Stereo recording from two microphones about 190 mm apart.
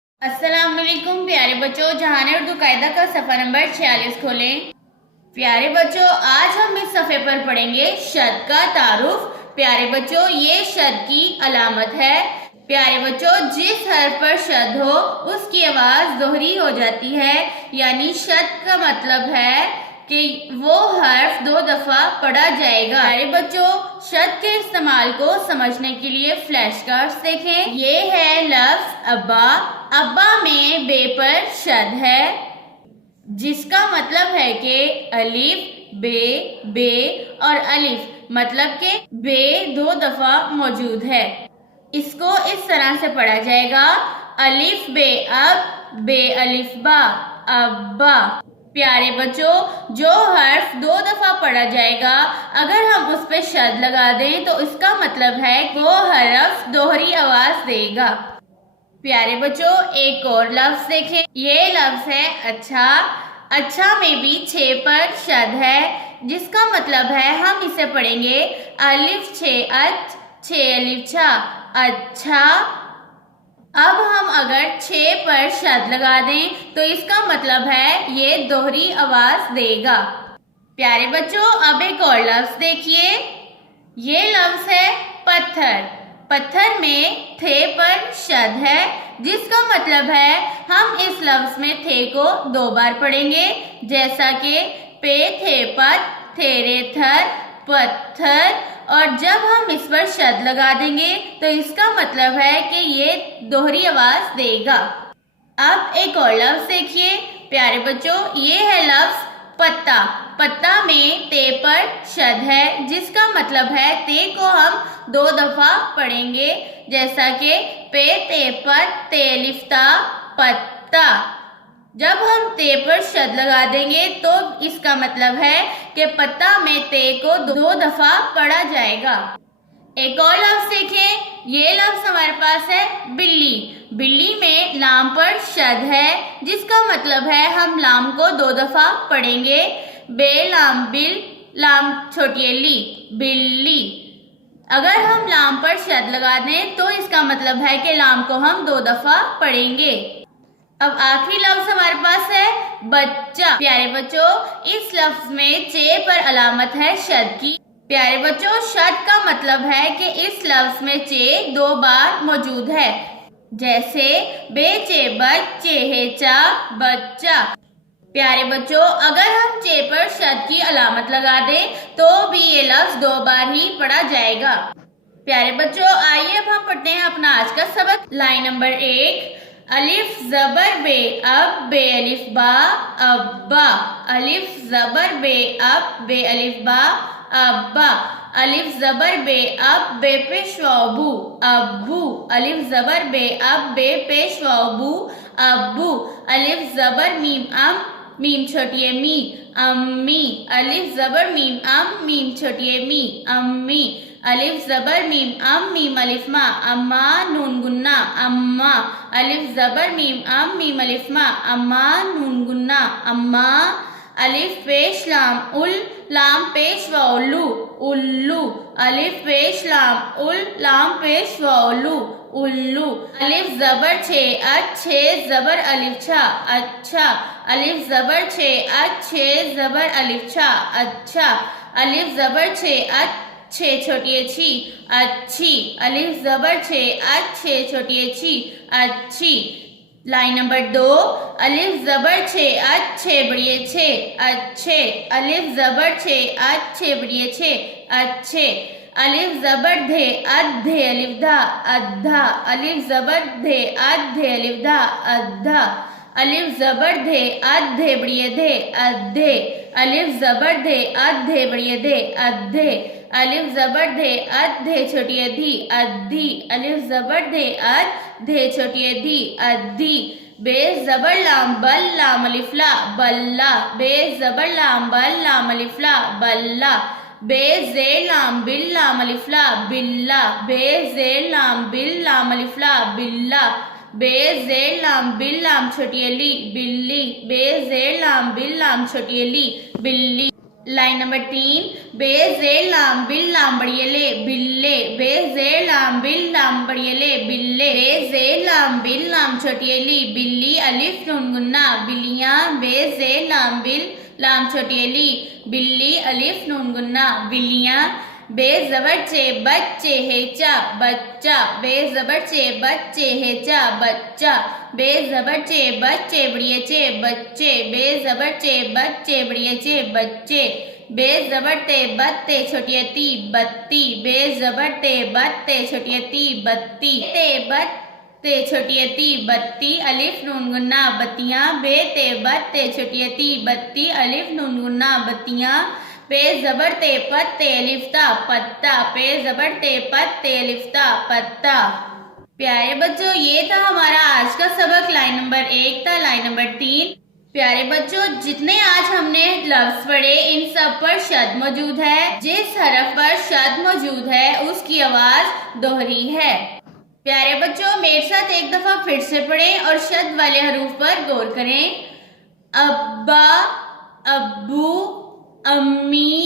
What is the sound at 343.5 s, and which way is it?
A woman's voice, 60° right (ahead or behind).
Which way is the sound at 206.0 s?
55° right (ahead or behind).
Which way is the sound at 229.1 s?
55° right (ahead or behind).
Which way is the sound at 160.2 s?
60° right (ahead or behind).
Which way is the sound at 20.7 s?
60° right (ahead or behind).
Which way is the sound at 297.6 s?
55° right (ahead or behind).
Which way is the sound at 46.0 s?
60° right (ahead or behind).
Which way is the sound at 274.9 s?
60° right (ahead or behind).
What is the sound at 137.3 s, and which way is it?
A woman's voice, 60° right (ahead or behind).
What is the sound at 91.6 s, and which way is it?
A woman's voice, 60° right (ahead or behind).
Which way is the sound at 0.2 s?
60° right (ahead or behind).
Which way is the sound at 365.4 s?
55° right (ahead or behind).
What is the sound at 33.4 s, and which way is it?
A woman's voice, 60° right (ahead or behind).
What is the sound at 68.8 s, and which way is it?
A woman's voice, 60° right (ahead or behind).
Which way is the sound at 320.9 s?
55° right (ahead or behind).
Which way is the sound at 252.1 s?
60° right (ahead or behind).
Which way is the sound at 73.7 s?
60° right (ahead or behind).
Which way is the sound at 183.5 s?
60° right (ahead or behind).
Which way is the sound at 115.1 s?
60° right (ahead or behind).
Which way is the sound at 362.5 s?
60° right (ahead or behind).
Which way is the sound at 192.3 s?
55° right (ahead or behind).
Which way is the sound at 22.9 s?
60° right (ahead or behind).